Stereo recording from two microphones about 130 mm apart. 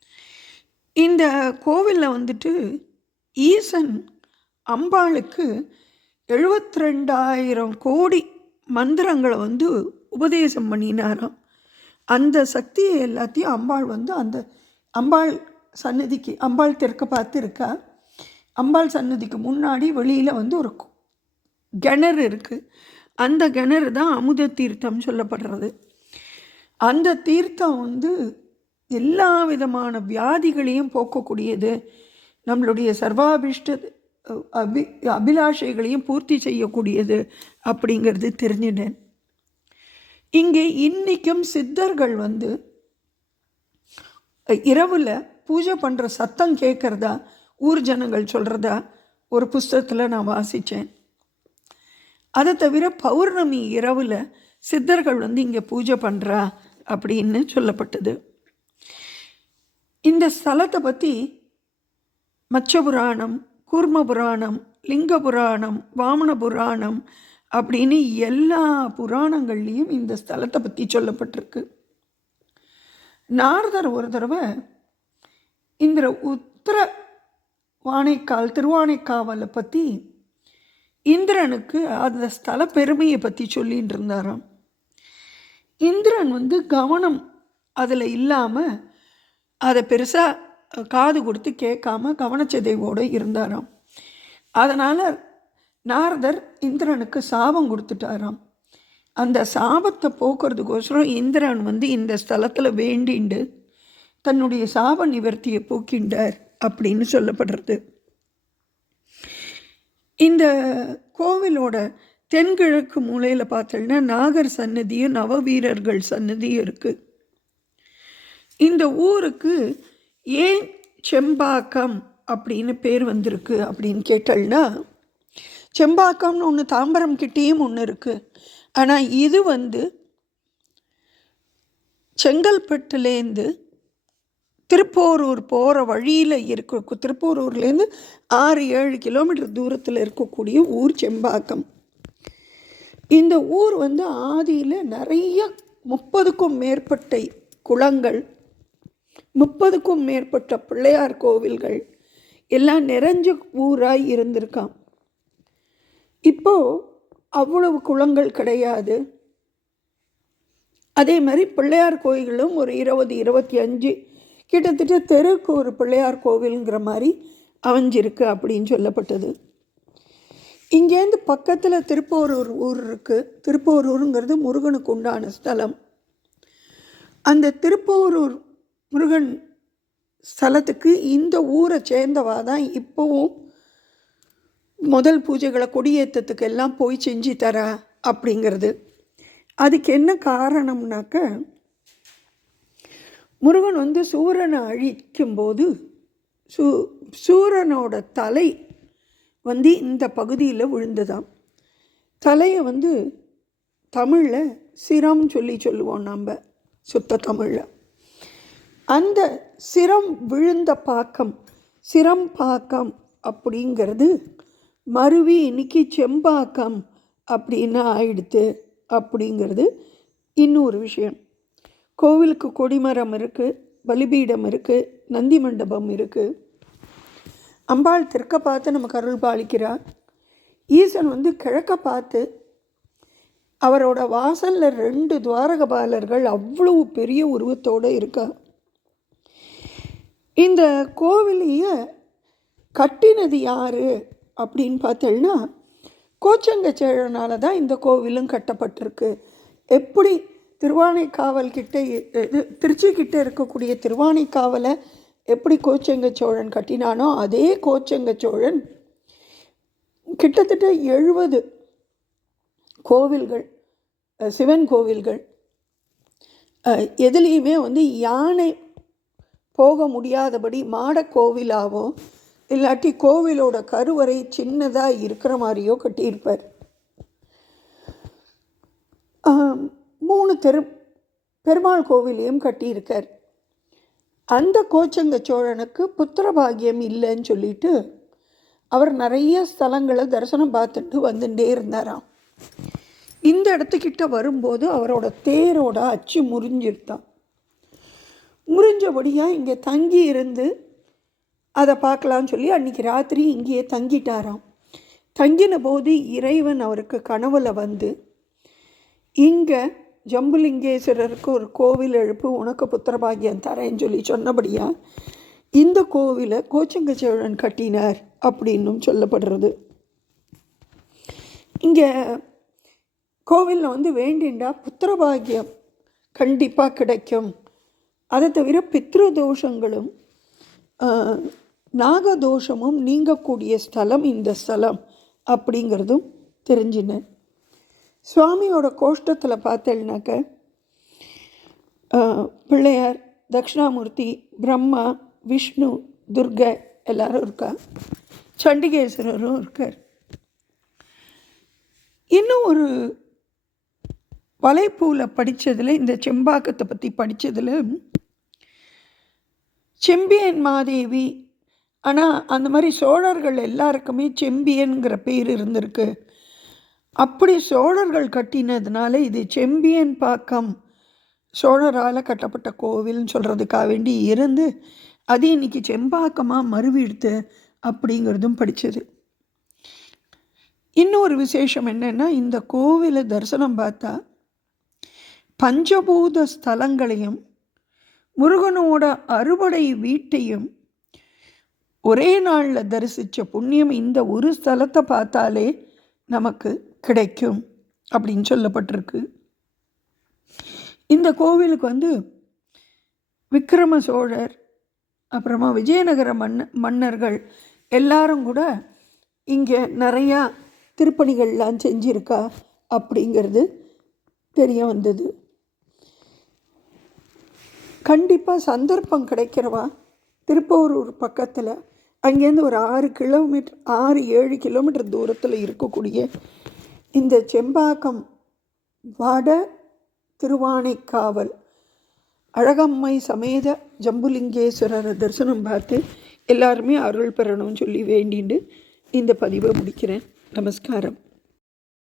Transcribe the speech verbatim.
இந்த கோவிலில் வந்துட்டு ஈசன் அம்பாளுக்கு எழுபத்தி ரெண்டாயிரம் கோடி மந்திரங்களை வந்து உபதேசம் பண்ணினாராம். அந்த சக்தியை எல்லாத்தையும் அம்பாள் வந்து அந்த அம்பாள் சன்னதிக்கு, அம்பாள் தெற்க பார்த்து இருக்கா, அம்பாள் சன்னதிக்கு முன்னாடி வெளியில் வந்து ஒரு கிணறு இருக்குது. அந்த கிணறு தான் அமுத தீர்த்தம் சொல்லப்படுறது. அந்த தீர்த்தம் வந்து எல்லா விதமான வியாதிகளையும் போக்கக்கூடியது, நம்மளுடைய சர்வாபிஷ்ட அபி அபிலாஷைகளையும் பூர்த்தி செய்யக்கூடியது அப்படிங்கிறது தெரிஞ்சிட்டேன். இங்கே இன்றைக்கும் சித்தர்கள் வந்து இரவில் பூஜை பண்ணுற சத்தம் கேட்குறதா ஊர் ஜனங்கள் சொல்கிறதா ஒரு புஸ்தகத்தில் நான் வாசித்தேன். அதை தவிர பௌர்ணமி இரவில் சித்தர்கள் வந்து இங்கே பூஜை பண்ணுறா அப்படின்னு சொல்லப்பட்டது. இந்த ஸ்தலத்தை பற்றி மச்ச புராணம், கூர்ம புராணம், லிங்க புராணம், வாமன புராணம் அப்படின்னு எல்லா புராணங்கள்லேயும் இந்த ஸ்தலத்தை பற்றி சொல்லப்பட்டிருக்கு. நாரதர் ஒரு தடவை இந்த உத்தர வாணைக்கால் திருவானைக்காவலை பற்றி இந்திரனுக்கு அந்த ஸ்தல பெருமையை பற்றி சொல்லிகிட்டு இருந்தாராம். இந்திரன் வந்து கவனம் அதில் இல்லாமல் அதை பெருசாக காது கொடுத்து கேட்காம கவனச்சிதைவோடு இருந்தாராம். அதனால் நாரதர் இந்திரனுக்கு சாபம் கொடுத்துட்டாராம். அந்த சாபத்தை போக்குறதுக்கோசரம் இந்திரன் வந்து இந்த ஸ்தலத்தில் வேண்டிண்டு தன்னுடைய சாப நிவர்த்தியை போக்கிண்டார் அப்படின்னு சொல்லப்படுறது. இந்த கோவிலோட தென்கிழக்கு மூலையில் பார்த்தோன்னா நாகர் சன்னதியும் நவவீரர்கள் சன்னதியும் இருக்குது. இந்த ஊருக்கு ஏன் செம்பாக்கம் அப்படின்னு பேர் வந்திருக்கு அப்படின்னு கேட்டோம்னா, செம்பாக்கம்னு ஒன்று தாம்பரம் கிட்டேயும் ஒன்று இருக்குது. ஆனால் இது வந்து செங்கல்பட்டுலேருந்து திருப்போரூர் போகிற வழியில் இருக்க, திருப்போரூர்லேருந்து ஆறு ஏழு கிலோமீட்டர் தூரத்தில் இருக்கக்கூடிய ஊர் செம்பாக்கம். இந்த ஊர் வந்து ஆதியில் நிறைய முப்பதுக்கும் மேற்பட்ட குளங்கள், முப்பதுக்கும் மேற்பட்ட பிள்ளையார் கோவில்கள் எல்லாம் நிறைஞ்ச ஊராக இருந்திருக்கான். இப்போது அவ்வளவு குளங்கள் கிடையாது. அதே மாதிரி பிள்ளையார் கோயில்களும் ஒரு இருபது இருபத்தி அஞ்சு கிட்டத்தட்ட தெருக்கு ஒரு பிள்ளையார் கோவிலுங்கிற மாதிரி அமைஞ்சிருக்கு அப்படின்னு சொல்லப்பட்டது. இங்கேருந்து பக்கத்தில் திருப்போரூர் ஊர் இருக்குது. திருப்போரூருங்கிறது முருகனுக்கு உண்டான ஸ்தலம். அந்த திருப்போரூர் முருகன் ஸ்தலத்துக்கு இந்த ஊரை சேர்ந்தவா தான் இப்போவும் முதல் பூஜைகளை கொடியேற்றத்துக்கு எல்லாம் போய் செஞ்சு தர அப்படிங்கிறது. அதுக்கு என்ன காரணம்னாக்க, முருகன் வந்து சூரனை அழிக்கும்போது சூ சூரனோட தலை வந்து இந்த பகுதியில் விழுந்ததாம். தலையை வந்து தமிழில் சிரம் சொல்லி சொல்லுவோம் நம்ம சுத்த தமிழில். அந்த சிரம் விழுந்த பாக்கம், சிரம் பாக்கம் அப்படிங்கிறது மருவி இன்னைக்கு செம்பாக்கம் அப்படின்னு ஆயிடுத்து அப்படிங்கிறது இன்னொரு விஷயம். கோவிலுக்கு கொடிமரம் இருக்குது, பலிபீடம் இருக்குது, நந்தி மண்டபம் இருக்குது. அம்பாள் தெற்க பார்த்து நமக்கு அருள் பாலிக்கிறார். ஈசன் வந்து கிழக்க பார்த்து அவரோட வாசலில் ரெண்டு துவாரகபாலர்கள் அவ்வளவு பெரிய உருவத்தோடு இருக்கா. இந்த கோவிலையை கட்டினது யார் அப்படின்னு பார்த்தோன்னா கோச்சங்க சேழனால் தான் இந்த கோவிலும் கட்டப்பட்டிருக்கு. எப்படி திருவானைக்காவல் கிட்டே இது திருச்சிக்கிட்ட இருக்கக்கூடிய திருவானைக்காவலை எப்படி கோச்சங்க சோழன் கட்டினானோ அதே கோச்சங்க சோழன் கிட்டத்தட்ட எழுபது கோவில்கள், சிவன் கோவில்கள், எதுலேயுமே வந்து யானை போக முடியாதபடி மாட கோவிலாவோ இல்லாட்டி கோவிலோட கருவறை சின்னதாக இருக்கிற மாதிரியோ கட்டியிருப்பார். மூணு தெரு பெருமாள் கோவிலையும் கட்டியிருக்கார். அந்த கோச்சங்க சோழனுக்கு புத்திரபாகியம் இல்லைன்னு சொல்லிட்டு அவர் நிறைய ஸ்தலங்களை தரிசனம் பார்த்துட்டு வந்துட்டே இருந்தாராம். இந்த இடத்துக்கிட்ட வரும்போது அவரோட தேரோட அச்சு முறிஞ்சிருத்தான். முறிஞ்சபடியாக இங்கே தங்கி இருந்து அதை பார்க்கலான்னு சொல்லி அன்றைக்கி ராத்திரி இங்கேயே தங்கிட்டாராம். தங்கின போது இறைவன் அவருக்கு கனவுல வந்து, இங்கே ஜம்புலிங்கேஸ்வரருக்கு ஒரு கோவில் எழுப்பு, உனக்கு புத்திரபாகியம் தரேன்னு சொல்லி சொன்னபடியாக இந்த கோவிலை கோச்சங்க சோழன் கட்டினார் அப்படின்னும் சொல்லப்படுறது. இங்கே கோவிலில் வந்து வேண்டிண்டா புத்திரபாகியம் கண்டிப்பாக கிடைக்கும். அதை தவிர பித்ருதோஷங்களும் நாகதோஷமும் நீங்கக்கூடிய ஸ்தலம் இந்த ஸ்தலம் அப்படிங்கிறதும் தெரிஞ்சினேன். சுவாமியோட கோஷ்டத்தில் பார்த்தேன்னாக்க பிள்ளையார், தட்சிணாமூர்த்தி, பிரம்மா, விஷ்ணு, துர்கை எல்லாரும் இருக்கா. சண்டிகேஸ்வரரும் இருக்கார். இன்னும் ஒரு வலைப்பூவில் படித்ததில், இந்த செம்பாக்கத்தை பற்றி படித்ததில், செம்பியன் மாதேவி, ஆனால் அந்த மாதிரி சோழர்கள் எல்லாருக்குமே செம்பியன்கிற பேர் இருந்திருக்கு. அப்படி சோழர்கள் கட்டினதுனால இது செம்பியன் பாக்கம் சோழரால் கட்டப்பட்ட கோவில்னு சொல்கிறதுக்காக வேண்டி இருந்து அது இன்றைக்கி செம்பாக்கமாக மறுவிடுத்து அப்படிங்கிறதும் படித்தது. இன்னொரு விசேஷம் என்னென்னா, இந்த கோவிலை தரிசனம் பார்த்தா பஞ்சபூத ஸ்தலங்களையும் முருகனோட அறுபடை வீட்டையும் ஒரே நாளில் தரிசித்த புண்ணியம் இந்த ஒரு ஸ்தலத்தை பார்த்தாலே நமக்கு கிடைக்கும் அப்படின்னு சொல்லப்பட்டிருக்கு. இந்த கோவிலுக்கு வந்து விக்ரம சோழர், அப்புறமா விஜயநகர மன்ன மன்னர்கள் எல்லாரும் கூட இங்கே நிறையா திருப்பணிகள்லாம் செஞ்சிருக்கா அப்படிங்கிறது தெரிய வந்தது. கண்டிப்பாக சந்தர்ப்பம் கிடைக்கிறவா திருப்போரூர் பக்கத்தில் அங்கேருந்து ஒரு ஆறு கிலோமீட்டர் ஆறு ஏழு கிலோமீட்டர் தூரத்தில் இருக்கக்கூடிய இந்த செம்பாக்கம் வட திருவானைக்காவல் அழகம்மை சமேத ஜம்புலிங்கேஸ்வரரை தரிசனம் பார்த்து எல்லாருமே அருள் பெறணும்னு சொல்லி வேண்டிண்டு இந்த பதிவை முடிக்கிறேன். நமஸ்காரம்.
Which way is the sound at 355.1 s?
15° left (ahead or behind).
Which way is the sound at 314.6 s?
15° right (ahead or behind).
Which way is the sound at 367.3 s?
10° right (ahead or behind).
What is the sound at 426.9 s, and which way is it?
A woman's voice, 15° right (ahead or behind).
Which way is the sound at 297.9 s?
50° right (ahead or behind).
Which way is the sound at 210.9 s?
20° left (ahead or behind).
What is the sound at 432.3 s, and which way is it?
A woman's voice, centre (ahead or behind).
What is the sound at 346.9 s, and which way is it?
A woman's voice, centre (ahead or behind).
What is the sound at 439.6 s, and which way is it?
A woman's voice, 5° left (ahead or behind).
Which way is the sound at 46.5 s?
15° right (ahead or behind).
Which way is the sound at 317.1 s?
15° left (ahead or behind).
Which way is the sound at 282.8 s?
Centre (ahead or behind).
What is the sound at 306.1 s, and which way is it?
A woman's voice, 10° left (ahead or behind).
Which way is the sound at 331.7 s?
50° left (ahead or behind).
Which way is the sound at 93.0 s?
15° right (ahead or behind).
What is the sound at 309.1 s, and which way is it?
Speech, 15° right (ahead or behind).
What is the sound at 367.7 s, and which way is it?
Speech, 10° left (ahead or behind).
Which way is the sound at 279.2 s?
25° right (ahead or behind).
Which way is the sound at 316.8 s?
Centre (ahead or behind).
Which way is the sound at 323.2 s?
20° right (ahead or behind).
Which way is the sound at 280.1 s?
25° right (ahead or behind).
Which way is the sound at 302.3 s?
5° right (ahead or behind).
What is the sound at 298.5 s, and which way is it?
Speech, 35° right (ahead or behind).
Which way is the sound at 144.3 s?
10° right (ahead or behind).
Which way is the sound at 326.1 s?
10° left (ahead or behind).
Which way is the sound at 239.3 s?
20° left (ahead or behind).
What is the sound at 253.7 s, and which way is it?
A woman's voice, 5° left (ahead or behind).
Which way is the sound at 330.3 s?
50° left (ahead or behind).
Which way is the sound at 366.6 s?
5° right (ahead or behind).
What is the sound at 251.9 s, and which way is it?
A woman's voice, 10° right (ahead or behind).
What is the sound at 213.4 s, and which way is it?
A woman's voice, 10° right (ahead or behind).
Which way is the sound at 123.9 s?
35° right (ahead or behind).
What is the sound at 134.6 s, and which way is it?
A woman's voice, centre (ahead or behind).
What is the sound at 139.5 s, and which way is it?
A woman's voice, 5° right (ahead or behind).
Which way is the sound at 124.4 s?
15° right (ahead or behind).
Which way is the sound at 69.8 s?
20° right (ahead or behind).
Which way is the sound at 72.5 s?
15° right (ahead or behind).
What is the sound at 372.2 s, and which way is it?
Speech, 5° right (ahead or behind).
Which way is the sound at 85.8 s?
10° right (ahead or behind).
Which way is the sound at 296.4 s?
35° right (ahead or behind).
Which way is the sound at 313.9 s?
40° right (ahead or behind).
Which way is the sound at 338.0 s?
25° right (ahead or behind).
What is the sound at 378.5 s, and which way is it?
A woman's voice, 5° left (ahead or behind).